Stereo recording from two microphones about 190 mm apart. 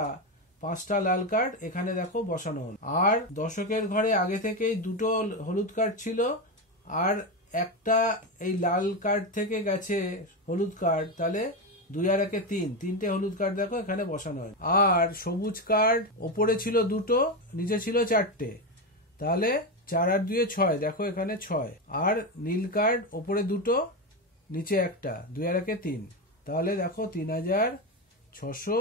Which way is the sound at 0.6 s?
40° left (ahead or behind).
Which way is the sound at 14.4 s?
50° left (ahead or behind).